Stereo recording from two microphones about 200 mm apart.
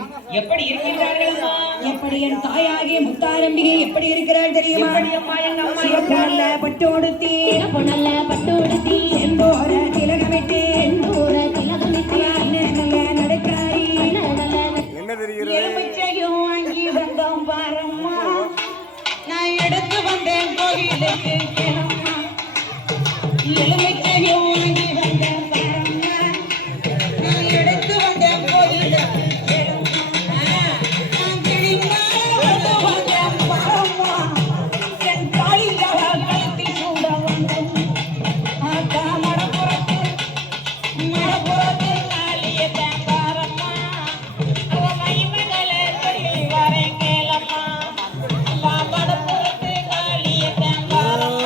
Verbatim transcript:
எப்படி இருக்கிறார்கள்? எப்படி என் தாயாகிய முத்தாரம்பிகை எப்படி இருக்கிறாள் தெரியுமா? நல்ல பட்டோடுத்தி நல்ல பட்டோடுத்தி செந்தோர திலகமிட்டு செந்தோர திலகமிட்டு நல்ல நடக்காரி என்ன தெரிகிறது? எலுமிச்சையும் வாங்கி வந்தோம் பாரம்மா, நான் எடுத்து வந்தேன் கோயிலுக்கு கிளம்பா. எலுமிச்சையும் வாங்கி வந்தேன் பாரம்மா, நான் எடுத்து வந்தேன் கோயிலுக்கு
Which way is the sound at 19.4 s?
Centre (ahead or behind).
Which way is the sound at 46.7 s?
5° left (ahead or behind).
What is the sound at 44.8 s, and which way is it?
Music, 5° left (ahead or behind).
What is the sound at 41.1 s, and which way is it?
Music, centre (ahead or behind).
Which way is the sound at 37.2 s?
10° right (ahead or behind).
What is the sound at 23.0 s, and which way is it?
Music, 20° left (ahead or behind).